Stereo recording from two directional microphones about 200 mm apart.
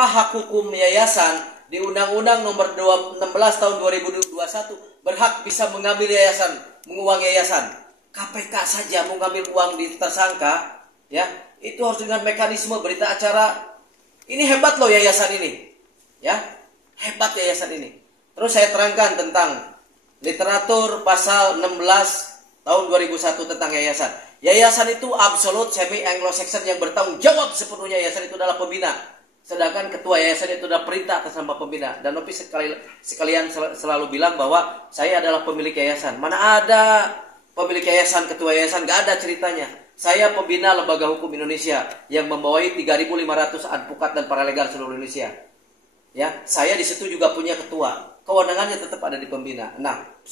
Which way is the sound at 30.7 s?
15° right (ahead or behind).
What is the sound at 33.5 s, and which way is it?
A man's voice, 15° right (ahead or behind).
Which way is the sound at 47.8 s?
20° right (ahead or behind).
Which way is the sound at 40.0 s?
20° right (ahead or behind).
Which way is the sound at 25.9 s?
20° right (ahead or behind).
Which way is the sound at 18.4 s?
25° right (ahead or behind).